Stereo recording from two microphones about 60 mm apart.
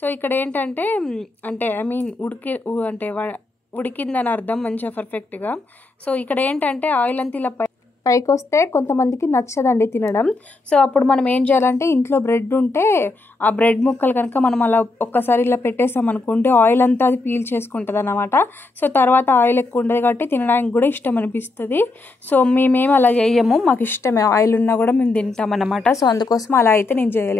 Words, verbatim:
So ఇక్కడ ఏంటంటే అంటే ఐ మీన్ ఉడికి అంటే ఉడికిందని అర్థం మంచిగా పర్ఫెక్ట్గా. సో ఇక్కడ ఏంటంటే ఆయిల్ అంతా ఇలా పై పైకి వస్తే కొంతమందికి నచ్చదండి తినడం. సో అప్పుడు మనం ఏం చేయాలంటే ఇంట్లో బ్రెడ్ ఉంటే ఆ బ్రెడ్ ముక్కలు కనుక మనం అలా ఒక్కసారి ఇలా పెట్టేసాం అనుకుంటే ఆయిల్ అంతా అది పీల్ చేసుకుంటుంది అన్నమాట. సో తర్వాత ఆయిల్ ఎక్కువ ఉండదు కాబట్టి తినడానికి కూడా ఇష్టం అనిపిస్తుంది. సో మేమేమి అలా చేయము, మాకు ఇష్టమే, ఆయిల్ ఉన్నా కూడా మేము తింటాం అన్నమాట. సో అందుకోసం అలా అయితే నేను చేయలేదు.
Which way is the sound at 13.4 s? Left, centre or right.
Left.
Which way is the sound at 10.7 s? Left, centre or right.
Centre.